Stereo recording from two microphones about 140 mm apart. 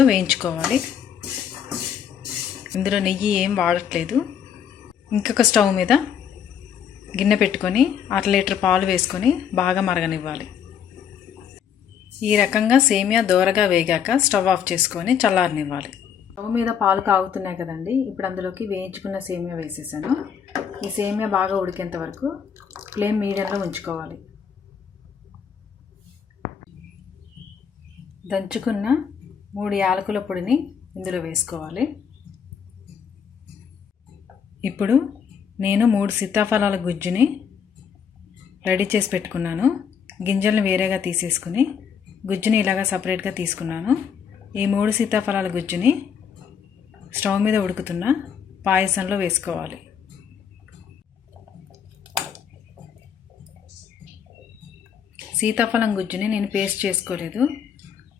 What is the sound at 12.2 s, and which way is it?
Speech, 5° right (ahead or behind).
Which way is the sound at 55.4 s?
10° right (ahead or behind).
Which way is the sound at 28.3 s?
5° right (ahead or behind).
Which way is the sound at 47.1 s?
15° right (ahead or behind).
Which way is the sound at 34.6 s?
10° right (ahead or behind).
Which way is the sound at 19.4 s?
15° right (ahead or behind).